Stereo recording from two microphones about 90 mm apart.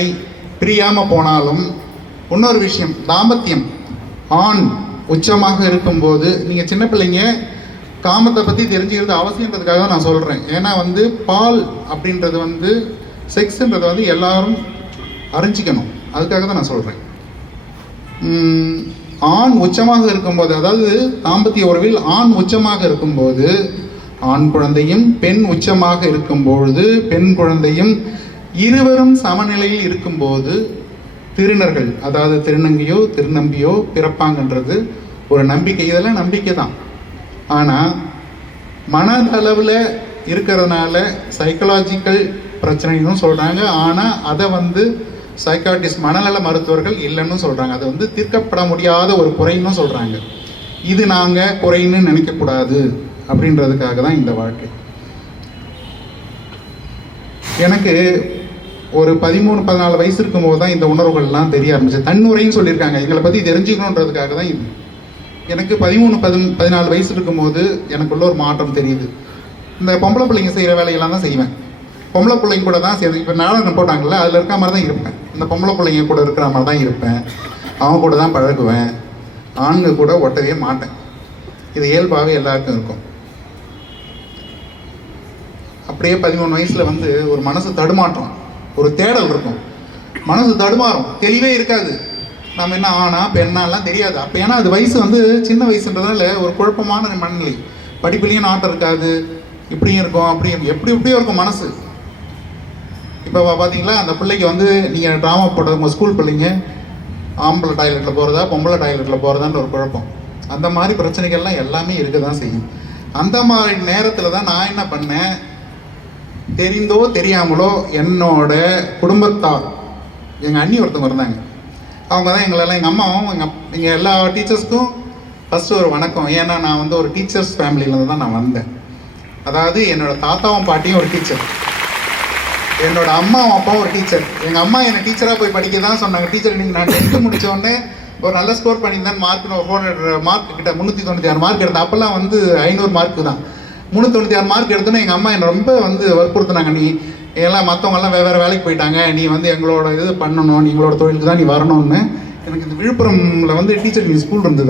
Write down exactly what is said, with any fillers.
பிரியாமல் போனாலும் இன்னொரு விஷயம், தாம்பத்தியம் ஆண் உச்சமாக இருக்கும்போது நீங்கள் சின்ன பிள்ளைங்க காமத்தை பற்றி தெரிஞ்சுக்கிறது அவசியன்றதுக்காக நான் சொல்கிறேன். ஏன்னா வந்து பால் அப்படின்றது வந்து செக்ஸுன்றது வந்து எல்லாரும் அறிஞ்சிக்கணும், அதுக்காக தான் நான் சொல்கிறேன். ஆண் உச்சமாக இருக்கும்போது, அதாவது தாம்பத்திய உறவில் ஆண் உச்சமாக இருக்கும்போது ஆண் குழந்தையும் பெண் உச்சமாக இருக்கும்பொழுது பெண் குழந்தையும் இருவரும் சமநிலையில் இருக்கும்போது திருநர்கள், அதாவது திருநங்கையோ திருநம்பியோ பிறப்பாங்கன்றது ஒரு நம்பிக்கை. இதெல்லாம் நம்பிக்கை தான். ஆனால் மனதளவில் இருக்கிறதுனால சைக்கலாஜிக்கல் பிரச்சனைன்னு சொல்கிறாங்க. ஆனால் அதை வந்து சைக்காட்டிஸ்ட் மனநல மருத்துவர்கள் இல்லைன்னு சொல்கிறாங்க. அதை வந்து தீர்க்கப்பட முடியாத ஒரு குறைன்னு சொல்கிறாங்க. இது நாங்கள் குறைன்னு நினைக்கக்கூடாது அப்படின்றதுக்காக தான் இந்த வாழ்க்கை. எனக்கு ஒரு பதிமூணு பதினாலு வயசு இருக்கும் போது தான் இந்த உணர்வுகள்லாம் தெரிய ஆரம்பிச்சு. தன்னுரைன்னு சொல்லியிருக்காங்க, எங்களை பற்றி தெரிஞ்சுக்கணுன்றதுக்காக தான் இது. எனக்கு பதிமூணு பதி பதினாலு வயசு இருக்கும்போது எனக்குள்ள ஒரு மாற்றம் தெரியுது. இந்த பொம்பளை பிள்ளைங்க செய்கிற வேலையெல்லாம் தான் செய்வேன். பொம்பளை பிள்ளைங்க கூட தான் சேர்ந்து, இப்போ நாடகம் போட்டாங்கல்ல, அதில் இருக்கிற மாதிரி தான் இருப்பேன். இந்த பொம்பளை பிள்ளைங்க கூட இருக்கிற மாதிரி தான் இருப்பேன். அவங்க கூட தான் பழகுவேன். ஆண்கள் கூட ஒட்டவே மாட்டேன். இது இயல்பாகவே எல்லாருக்கும் இருக்கும். அப்படியே பதிமூணு வயசில் வந்து ஒரு மனசு தடுமாற்றம், ஒரு தேடல் இருக்கும். மனசு தடுமாறும், தெளிவே இருக்காது. நம்ம என்ன ஆனா பெண்ணாலாம் தெரியாது அப்போ. ஏன்னா அது வயசு வந்து சின்ன வயசுன்றதுனால ஒரு குழப்பமான மனநிலை. படிப்புலேயும் நாட்டம் இருக்காது, இப்படியும் இருக்கும் அப்படியும் எப்படி எப்படியும் இருக்கும் மனசு. இப்போ பார்த்தீங்களா, அந்த பிள்ளைக்கு வந்து நீங்கள் ட்ராமா போட்ட உங்கள் ஸ்கூல் பிள்ளைங்க ஆம்பளை டாய்லெட்டில் போகிறதா பொம்பளை டாய்லெட்டில் போகிறதான்ற ஒரு குழப்பம். அந்த மாதிரி பிரச்சனைகள்லாம் எல்லாமே இருக்க தான் செய்யும். அந்த மாதிரி நேரத்தில் தான் நான் என்ன பண்ணேன், தெரிந்தோ தெரியாமலோ என்னோட குடும்பத்தார், எங்கள் அண்ணி ஒருத்தவங்க இருந்தாங்க. அவங்க தான் எங்களெல்லாம், எங்கள் அம்மாவும் எங்கள் எங்கள் எல்லா டீச்சர்ஸ்க்கும் ஃபஸ்ட்டு ஒரு வணக்கம். ஏன்னா நான் வந்து ஒரு டீச்சர்ஸ் ஃபேமிலியிலேருந்து தான் நான் வந்தேன். அதாவது என்னோடய தாத்தாவும் பாட்டியும் ஒரு டீச்சர், என்னோடய அம்மாவும் அப்பாவும் ஒரு டீச்சர். எங்கள் அம்மா என்னை டீச்சராக போய் படிக்க தான் சொன்னாங்க. டீச்சர் நீங்கள் நான் டென்த்து முடித்தோடனே ஒரு நல்ல ஸ்கோர் பண்ணியிருந்தேன். மார்க் ஒரு ஃபோர் ஹண்ட்ரட் மார்க் கிட்ட முந்நூற்றி தொண்ணூற்றி ஆறு மார்க் எடுத்தேன். அப்போல்லாம் வந்து ஐநூறு மார்க்கு தான். முந்நூற்றி தொண்ணூற்றி ஆறு மார்க் எடுத்தோன்னே எங்கள் அம்மா என்னை ரொம்ப வந்து வற்புறுத்தினாங்க. நீ எல்லாம் மற்றவங்கெல்லாம் வேறு வேறு வேலைக்கு போயிட்டாங்க, நீ வந்து எங்களோட இது பண்ணணும், நீங்களோட தொழிலுக்கு தான் நீ வரணும்னு. எனக்கு இந்த விழுப்புரமில் வந்து டீச்சர் ஸ்கூல் இருந்தது.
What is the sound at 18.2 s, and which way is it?
A man's voice, 50° left (ahead or behind).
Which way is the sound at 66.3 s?
65° left (ahead or behind).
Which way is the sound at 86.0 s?
45° left (ahead or behind).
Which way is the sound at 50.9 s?
60° left (ahead or behind).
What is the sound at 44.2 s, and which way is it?
A man's voice, 60° left (ahead or behind).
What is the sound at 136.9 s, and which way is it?
Speech, 30° right (ahead or behind).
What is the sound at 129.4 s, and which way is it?
A man's voice, 45° left (ahead or behind).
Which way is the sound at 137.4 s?
55° left (ahead or behind).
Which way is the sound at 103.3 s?
55° left (ahead or behind).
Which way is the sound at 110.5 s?
55° left (ahead or behind).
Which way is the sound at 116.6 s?
50° left (ahead or behind).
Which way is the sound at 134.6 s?
40° left (ahead or behind).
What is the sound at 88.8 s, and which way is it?
A man's voice, 55° left (ahead or behind).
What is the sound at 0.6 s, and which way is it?
A man's voice, 30° left (ahead or behind).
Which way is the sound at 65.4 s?
65° left (ahead or behind).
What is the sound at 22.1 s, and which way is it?
A man's voice, 60° left (ahead or behind).